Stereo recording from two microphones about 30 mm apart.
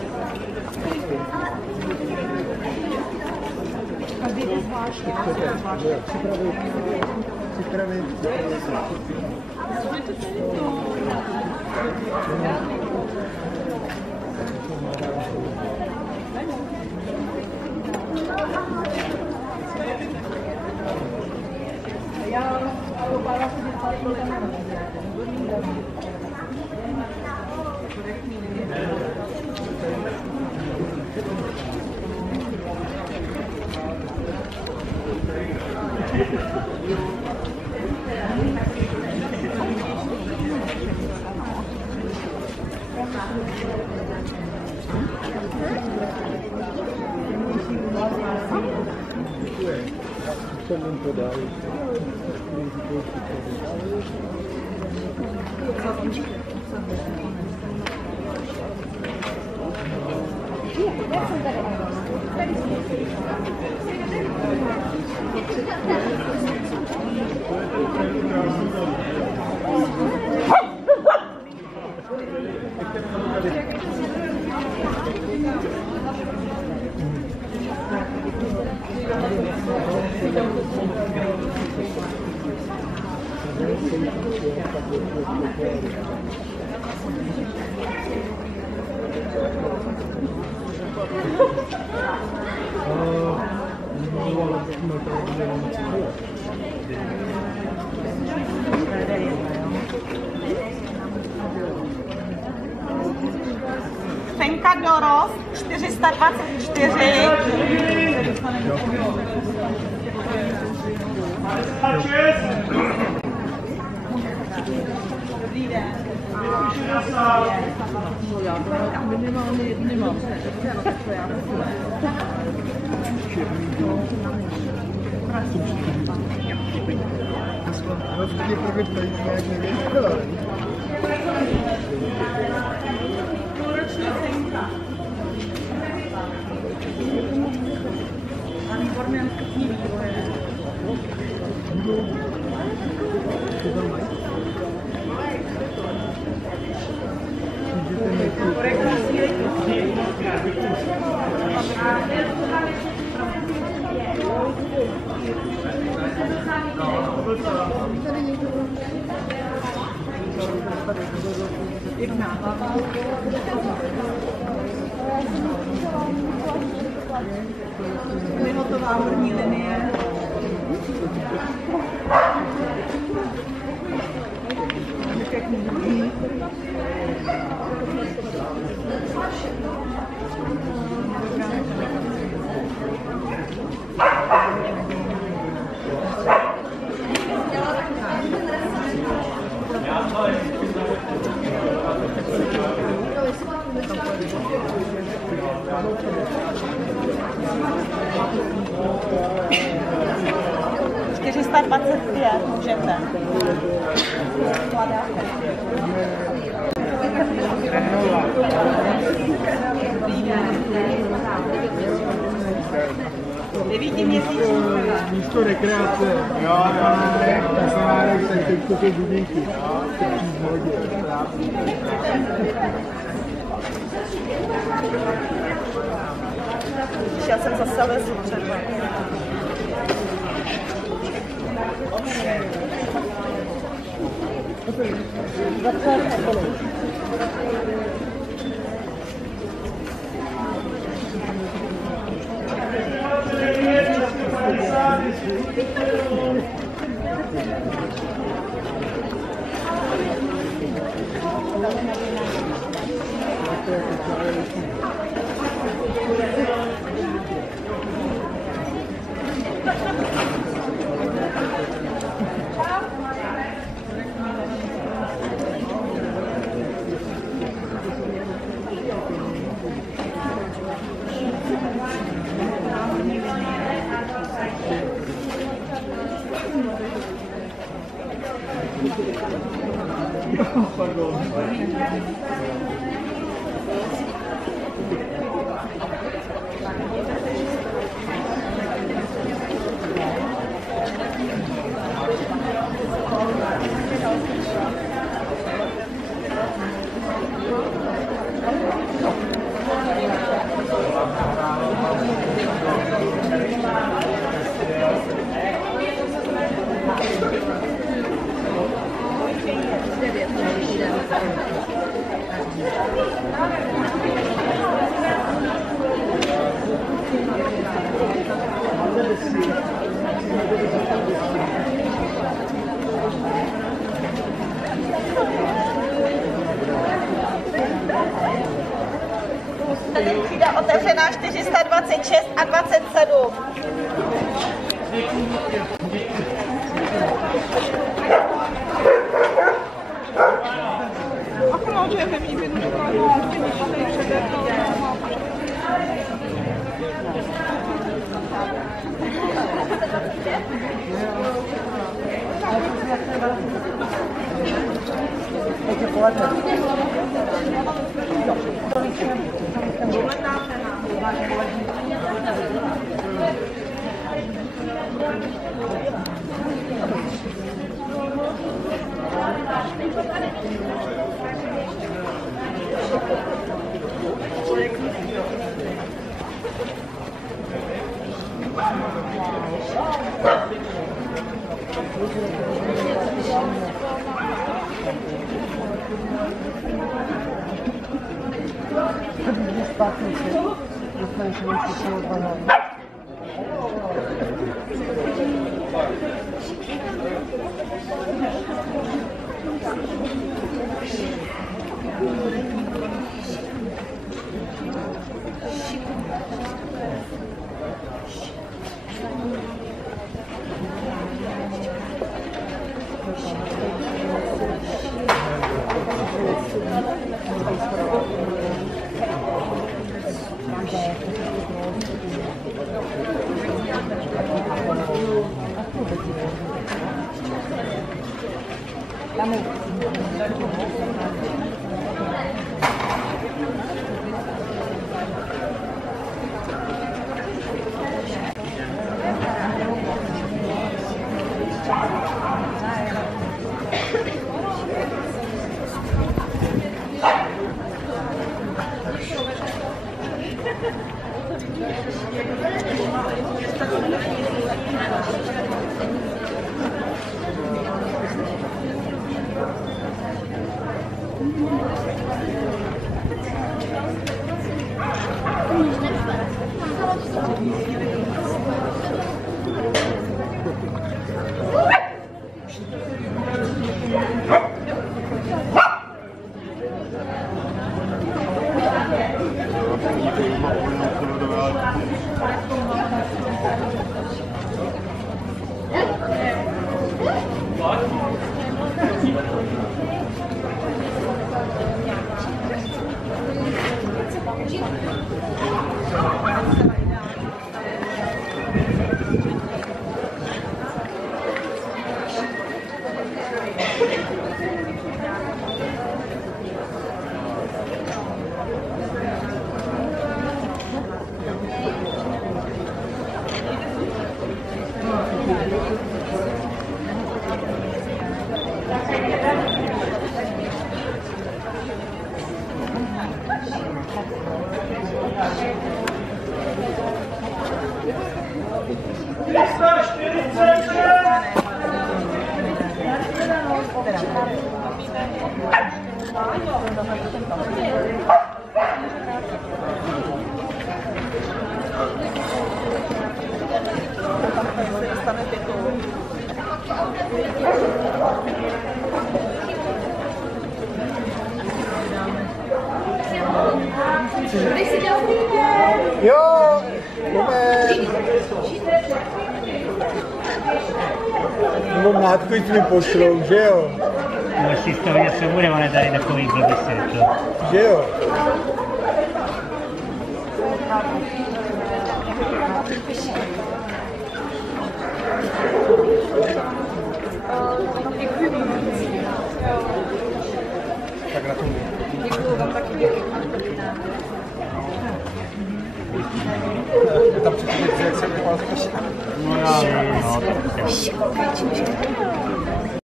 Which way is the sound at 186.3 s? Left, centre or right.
Centre.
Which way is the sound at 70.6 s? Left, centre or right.
Centre.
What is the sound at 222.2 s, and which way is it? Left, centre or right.
Speech, centre.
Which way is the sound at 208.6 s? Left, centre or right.
Centre.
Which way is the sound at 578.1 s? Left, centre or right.
Centre.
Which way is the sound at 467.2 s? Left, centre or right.
Centre.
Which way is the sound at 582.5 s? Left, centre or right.
Centre.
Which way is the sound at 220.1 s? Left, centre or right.
Centre.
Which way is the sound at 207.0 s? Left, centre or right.
Centre.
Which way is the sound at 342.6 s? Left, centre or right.
Centre.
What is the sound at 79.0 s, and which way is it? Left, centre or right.
Chatter, centre.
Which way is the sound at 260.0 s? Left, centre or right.
Left.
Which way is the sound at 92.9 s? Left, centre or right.
Centre.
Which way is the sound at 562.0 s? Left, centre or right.
Left.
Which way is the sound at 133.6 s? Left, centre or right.
Centre.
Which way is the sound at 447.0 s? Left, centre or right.
Right.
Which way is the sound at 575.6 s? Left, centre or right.
Centre.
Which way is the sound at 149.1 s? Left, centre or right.
Centre.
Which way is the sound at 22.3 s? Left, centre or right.
Centre.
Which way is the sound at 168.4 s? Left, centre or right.
Centre.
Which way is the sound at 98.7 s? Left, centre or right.
Centre.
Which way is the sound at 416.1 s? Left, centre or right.
Centre.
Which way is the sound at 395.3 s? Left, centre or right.
Centre.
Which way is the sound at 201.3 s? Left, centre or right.
Centre.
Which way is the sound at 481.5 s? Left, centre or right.
Centre.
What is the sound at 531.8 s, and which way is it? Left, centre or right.
Chatter, centre.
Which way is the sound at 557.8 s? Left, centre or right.
Centre.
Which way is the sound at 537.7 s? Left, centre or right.
Centre.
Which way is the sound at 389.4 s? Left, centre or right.
Centre.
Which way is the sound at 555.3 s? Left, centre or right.
Right.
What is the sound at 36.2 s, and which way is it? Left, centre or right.
Chatter, centre.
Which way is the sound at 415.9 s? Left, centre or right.
Right.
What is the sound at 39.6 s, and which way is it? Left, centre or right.
Chatter, centre.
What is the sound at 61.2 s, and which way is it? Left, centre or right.
Speech, centre.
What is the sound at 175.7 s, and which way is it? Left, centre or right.
Chatter, centre.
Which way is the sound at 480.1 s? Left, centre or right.
Centre.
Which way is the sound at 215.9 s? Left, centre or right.
Centre.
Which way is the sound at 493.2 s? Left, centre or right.
Centre.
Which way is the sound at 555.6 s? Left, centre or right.
Centre.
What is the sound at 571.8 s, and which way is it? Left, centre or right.
Chatter, centre.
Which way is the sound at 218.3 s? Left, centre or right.
Centre.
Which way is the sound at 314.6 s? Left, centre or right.
Centre.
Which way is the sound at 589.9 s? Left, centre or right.
Centre.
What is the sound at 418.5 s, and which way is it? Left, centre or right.
Chatter, centre.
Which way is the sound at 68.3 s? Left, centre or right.
Centre.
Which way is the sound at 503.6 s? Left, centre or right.
Left.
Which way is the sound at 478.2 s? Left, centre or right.
Centre.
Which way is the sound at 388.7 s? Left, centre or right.
Centre.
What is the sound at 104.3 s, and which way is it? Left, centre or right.
A woman's voice, centre.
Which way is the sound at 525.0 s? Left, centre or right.
Centre.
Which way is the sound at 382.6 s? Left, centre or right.
Centre.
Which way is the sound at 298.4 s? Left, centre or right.
Centre.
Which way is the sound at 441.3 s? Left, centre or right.
Centre.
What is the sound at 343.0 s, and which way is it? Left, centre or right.
Chatter, centre.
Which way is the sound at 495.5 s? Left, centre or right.
Centre.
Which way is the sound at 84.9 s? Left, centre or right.
Centre.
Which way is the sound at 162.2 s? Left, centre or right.
Centre.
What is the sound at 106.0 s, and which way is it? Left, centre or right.
A woman's voice, centre.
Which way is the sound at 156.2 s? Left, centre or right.
Centre.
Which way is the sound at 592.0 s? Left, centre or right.
Centre.